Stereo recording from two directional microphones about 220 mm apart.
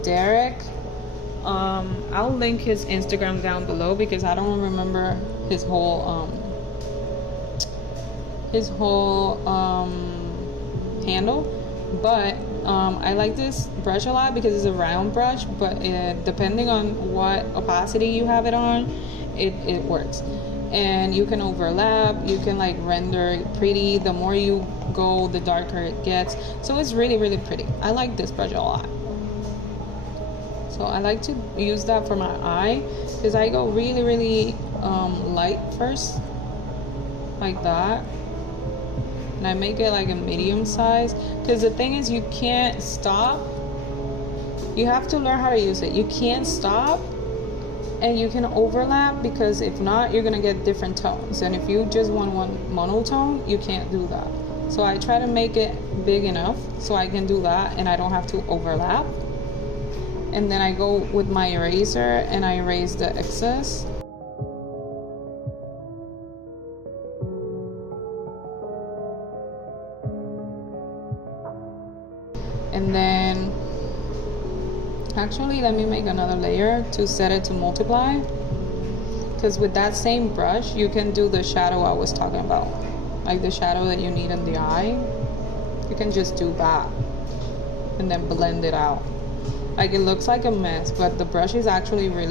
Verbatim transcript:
Derek, um, I'll link his Instagram down below because I don't remember his whole um, his whole um, handle, but um, I like this brush a lot because it's a round brush, but it, depending on what opacity you have it on, it, it works. And you can overlap, you can like render it pretty. The more you go, the darker it gets. So it's really, really pretty. I like this brush a lot. So I like to use that for my eye because I go really, really um, light first, like that. And I make it like a medium size because the thing is you can't stop. You have to learn how to use it. You can't stop. And you can overlap because if not, you're gonna get different tones. And if you just want one monotone, you can't do that. So I try to make it big enough so I can do that and I don't have to overlap. And then I go with my eraser and I erase the excess. And then actually, let me make another layer to set it to multiply, because with that same brush you can do the shadow I was talking about, like the shadow that you need in the eye. You can just do that and then blend it out. Like it looks like a mess, but the brush is actually really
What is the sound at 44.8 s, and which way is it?
A woman's voice, 40° left (ahead or behind).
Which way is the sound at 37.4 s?
40° left (ahead or behind).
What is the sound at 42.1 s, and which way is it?
A woman's voice, 35° left (ahead or behind).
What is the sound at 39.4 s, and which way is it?
A woman's voice, 40° left (ahead or behind).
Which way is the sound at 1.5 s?
15° left (ahead or behind).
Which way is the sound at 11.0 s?
35° left (ahead or behind).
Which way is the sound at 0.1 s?
35° left (ahead or behind).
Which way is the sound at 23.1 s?
35° left (ahead or behind).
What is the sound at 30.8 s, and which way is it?
A woman's voice, 40° left (ahead or behind).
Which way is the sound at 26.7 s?
35° left (ahead or behind).